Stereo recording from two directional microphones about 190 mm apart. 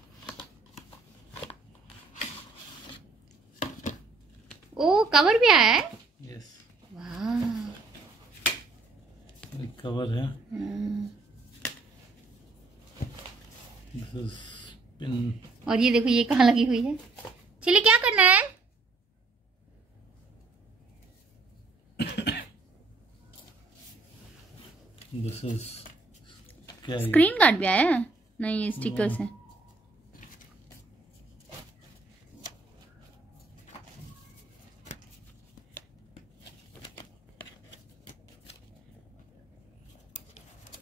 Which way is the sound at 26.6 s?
25° left (ahead or behind).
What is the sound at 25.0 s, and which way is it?
Speech, 35° left (ahead or behind).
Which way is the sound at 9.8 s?
25° left (ahead or behind).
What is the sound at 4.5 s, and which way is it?
Speech, centre (ahead or behind).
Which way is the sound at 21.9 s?
60° left (ahead or behind).